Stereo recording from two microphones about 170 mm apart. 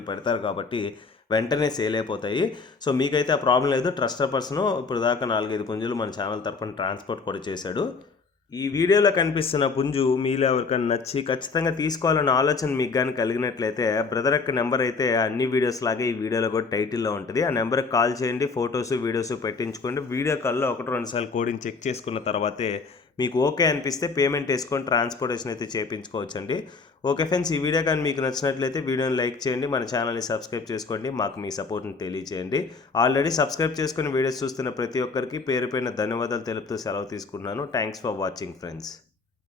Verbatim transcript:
పెడతారు కాబట్టి వెంటనే సేల్ అయిపోతాయి. సో మీకైతే ఆ ప్రాబ్లం లేదు. ట్రస్టెడ్ పర్సన్ ఇప్పుడు దాకా నాలుగైదు పుంజులు మన ఛానల్ తరఫున ట్రాన్స్పోర్ట్ కూడా చేశాడు. ఈ వీడియోలో కనిపిస్తున్న పుంజు మీలో ఎవరికైనా నచ్చి ఖచ్చితంగా తీసుకోవాలన్న ఆలోచన మీకు కానీ కలిగినట్లయితే బ్రదర్ యొక్క నెంబర్ అయితే అన్ని వీడియోస్ లాగే ఈ వీడియోలో కూడా టైటిల్లో ఉంటుంది. ఆ నెంబర్కి కాల్ చేయండి, ఫొటోస్ వీడియోస్ పెట్టించుకోండి. వీడియో కాల్లో ఒకటి రెండు సార్లు కోడింగ్ చెక్ చేసుకున్న తర్వాతే మీకు ఓకే అనిపిస్తే పేమెంట్ వేసుకొని ట్రాన్స్పోర్టేషన్ అయితే చేయించుకోవచ్చండి. ఓకే ఫ్రెండ్స్, ఈ వీడియో కానీ మీకు నచ్చినట్లయితే వీడియోని లైక్ చేయండి, మన ఛానల్ని సబ్స్క్రైబ్ చేసుకోండి, మాకు మీ సపోర్ట్ని తెలియజేయండి. ఆల్రెడీ సబ్స్క్రైబ్ చేసుకుని వీడియోస్ చూస్తున్న ప్రతి ఒక్కరికి పేరు పైన ధన్యవాదాలు తెలుపుతూ సెలవు తీసుకున్నాను. Thanks for watching friends.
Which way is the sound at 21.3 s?
50° left (ahead or behind).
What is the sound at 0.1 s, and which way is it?
Speech, 30° left (ahead or behind).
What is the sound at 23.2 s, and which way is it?
Speech, 25° left (ahead or behind).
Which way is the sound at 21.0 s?
35° left (ahead or behind).